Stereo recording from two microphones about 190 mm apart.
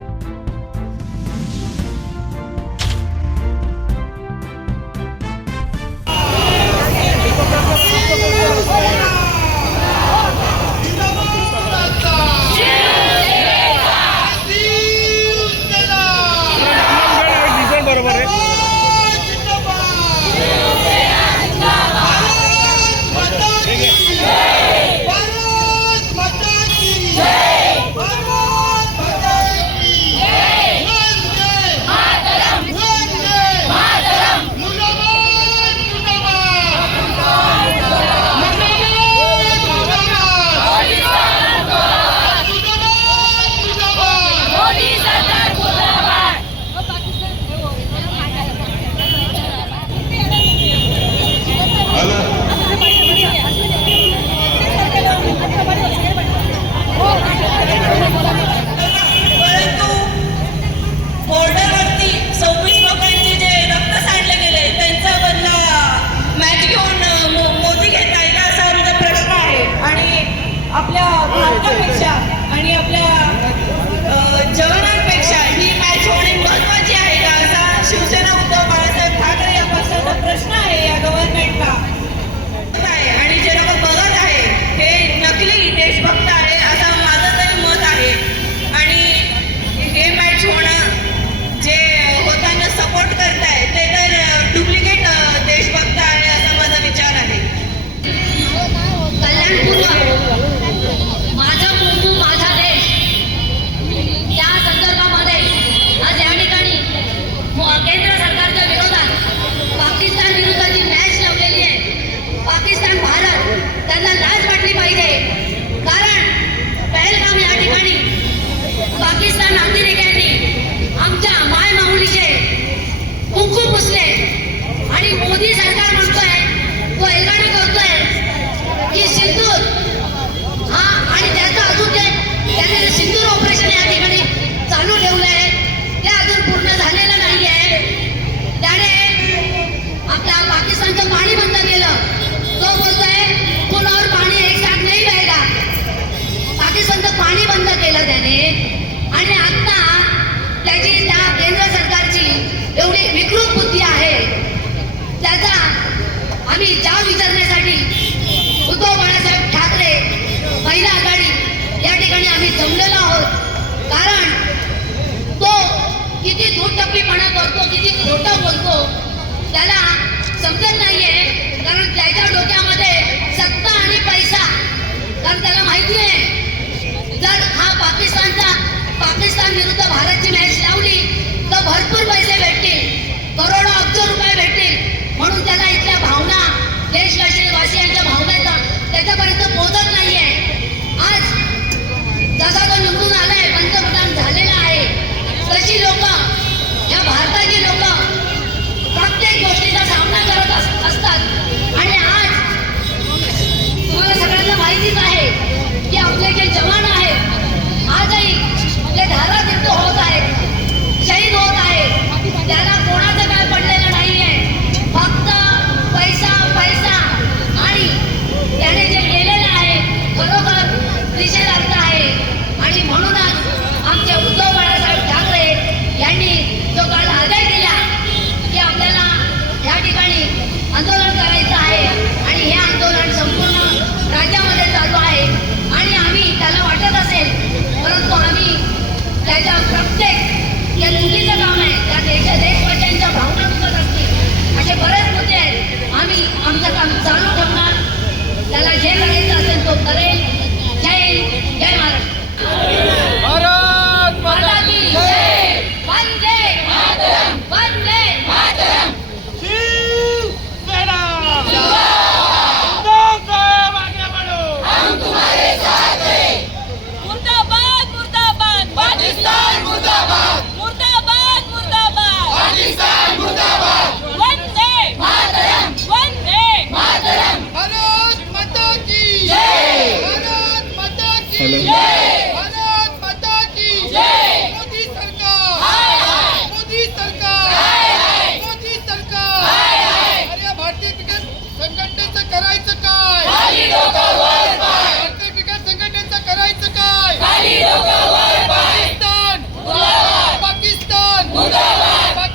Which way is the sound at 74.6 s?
40° right (ahead or behind).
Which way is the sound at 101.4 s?
50° right (ahead or behind).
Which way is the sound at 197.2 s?
65° right (ahead or behind).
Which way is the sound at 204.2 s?
45° right (ahead or behind).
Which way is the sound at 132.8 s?
70° right (ahead or behind).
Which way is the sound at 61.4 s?
40° left (ahead or behind).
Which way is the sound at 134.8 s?
75° right (ahead or behind).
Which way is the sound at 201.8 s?
45° right (ahead or behind).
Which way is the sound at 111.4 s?
60° left (ahead or behind).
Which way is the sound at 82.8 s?
40° right (ahead or behind).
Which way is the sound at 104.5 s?
45° right (ahead or behind).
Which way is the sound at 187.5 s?
45° right (ahead or behind).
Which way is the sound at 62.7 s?
40° left (ahead or behind).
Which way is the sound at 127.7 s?
70° right (ahead or behind).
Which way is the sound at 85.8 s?
60° right (ahead or behind).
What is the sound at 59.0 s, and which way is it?
Vehicle, 40° left (ahead or behind).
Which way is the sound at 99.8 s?
50° right (ahead or behind).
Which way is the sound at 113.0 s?
45° right (ahead or behind).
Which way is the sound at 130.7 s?
70° right (ahead or behind).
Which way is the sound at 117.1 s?
45° right (ahead or behind).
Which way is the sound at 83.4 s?
40° right (ahead or behind).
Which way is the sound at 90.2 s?
65° right (ahead or behind).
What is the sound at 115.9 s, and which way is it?
Music, 45° right (ahead or behind).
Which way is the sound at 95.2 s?
60° right (ahead or behind).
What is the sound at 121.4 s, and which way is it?
Music, 70° right (ahead or behind).